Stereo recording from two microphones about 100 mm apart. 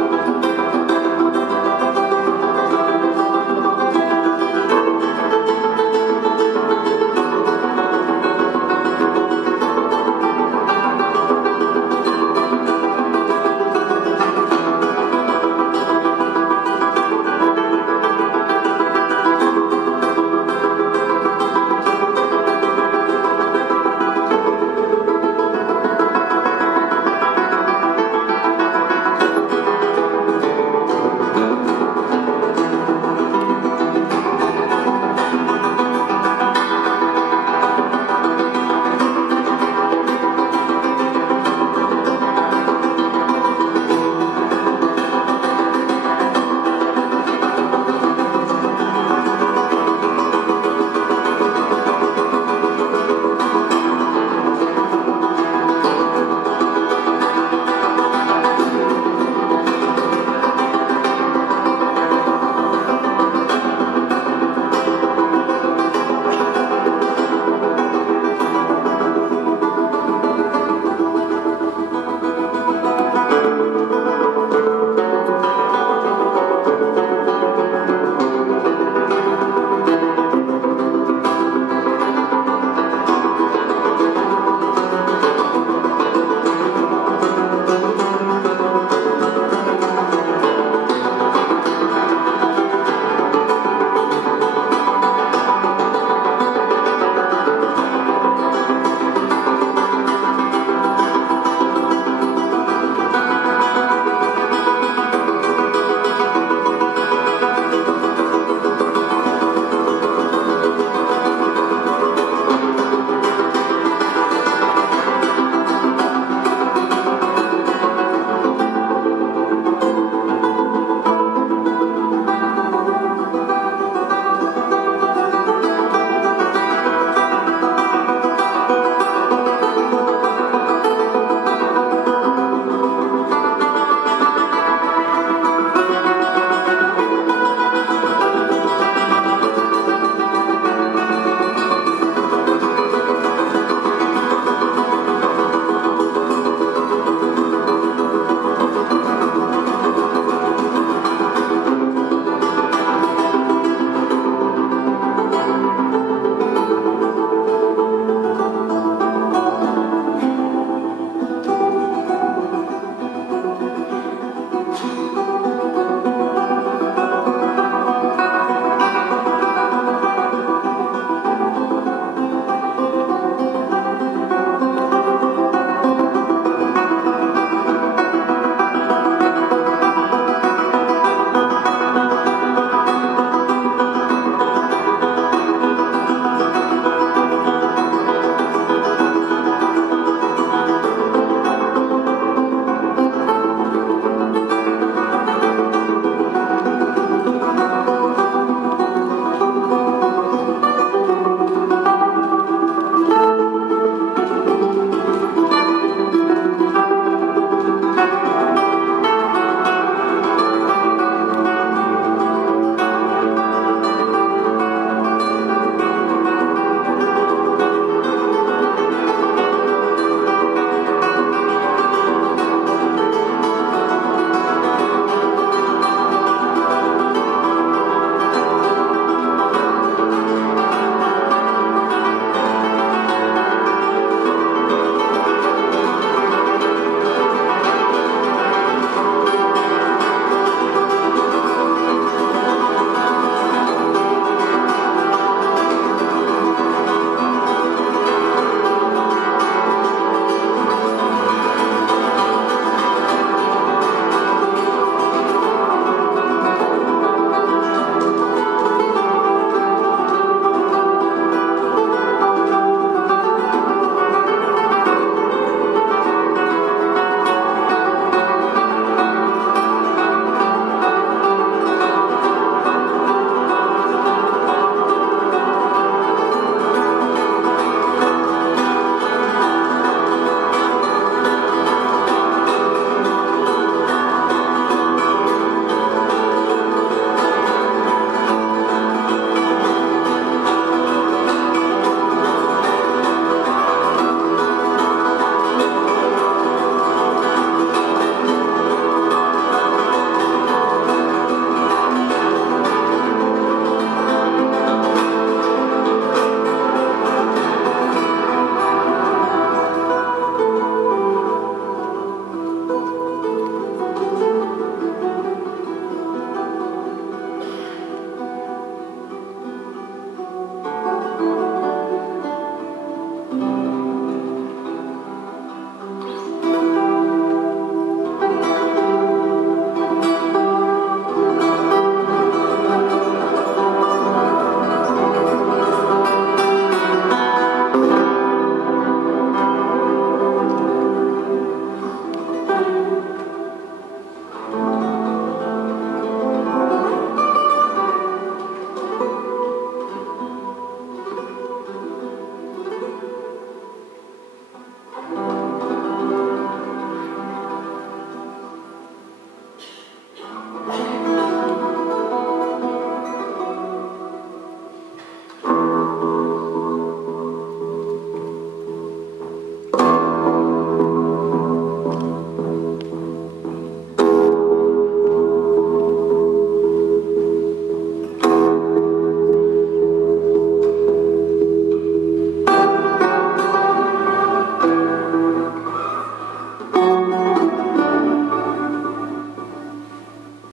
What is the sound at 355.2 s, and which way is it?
Music, 20° left (ahead or behind).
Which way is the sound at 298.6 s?
15° left (ahead or behind).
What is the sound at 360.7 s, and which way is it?
Music, 20° left (ahead or behind).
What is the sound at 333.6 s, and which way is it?
Music, 15° left (ahead or behind).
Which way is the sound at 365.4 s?
25° left (ahead or behind).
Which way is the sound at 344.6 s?
20° left (ahead or behind).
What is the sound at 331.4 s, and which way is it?
Music, 15° left (ahead or behind).